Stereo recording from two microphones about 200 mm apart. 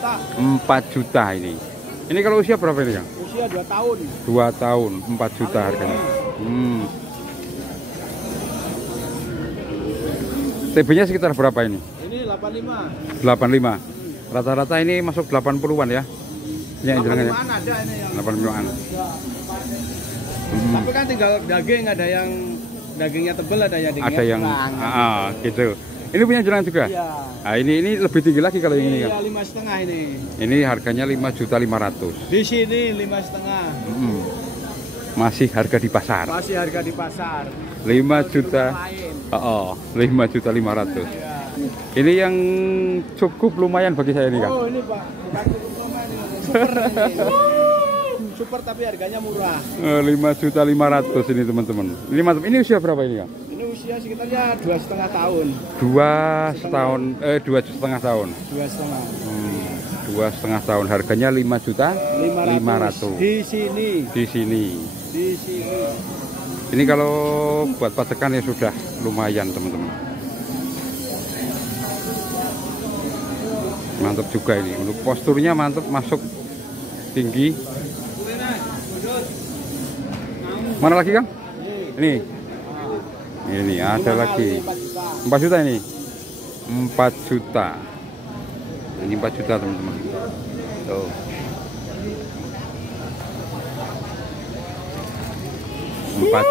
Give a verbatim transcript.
empat juta ini. Ini kalau usia berapa ini, Kang? Usia dua tahun. dua tahun, empat juta harganya. Hmm. T B-nya sekitar berapa ini? Ini delapan puluh lima. delapan puluh lima. Rata-rata ini masuk delapan puluhan ya. Ya, delapan puluh lima ada ini yang delapan puluh lima. Hmm. Tapi kan tinggal daging, ada yang dagingnya tebal, ada yang dagingnya ada yang ah, gitu. Ini punya jenengan juga? Iya. Nah, ini ini lebih tinggi lagi kalau ini, ini ya. Lima setengah ini. Ini harganya lima juta lima ratus. Di sini lima setengah. Hmm. Masih harga di pasar. Masih harga di pasar. Lima juta. Oh, lima juta lima ratus. Iya. Ini yang cukup lumayan bagi saya ini, Kang. Oh, ini Pak. Bukan cukup lumayan ini. Super ini. Super tapi harganya murah. lima juta lima ratus ini, teman-teman. Ini mantap. Ini usia berapa ini, Kang? Usia sekitarnya dua setengah tahun. Dua setahun, eh dua setengah tahun. Dua setengah. Hmm, dua setengah tahun. Harganya lima juta lima ratus. Di sini. Di sini. Di sini. Ini kalau buat patekan ya sudah lumayan, teman-teman. Mantap juga ini. Untuk posturnya mantap, masuk tinggi. Mana lagi, Kang? Ini. Ini ada lagi empat juta ini. empat juta. Ini empat juta, teman-teman. Tuh. empat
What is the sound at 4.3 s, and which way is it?
Speech, 5° right (ahead or behind).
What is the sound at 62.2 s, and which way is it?
Speech, 40° right (ahead or behind).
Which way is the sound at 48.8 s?
40° right (ahead or behind).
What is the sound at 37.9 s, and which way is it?
Speech, 5° right (ahead or behind).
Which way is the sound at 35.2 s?
Centre (ahead or behind).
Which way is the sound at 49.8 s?
Centre (ahead or behind).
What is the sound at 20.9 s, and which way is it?
Speech, 45° left (ahead or behind).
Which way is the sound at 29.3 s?
55° left (ahead or behind).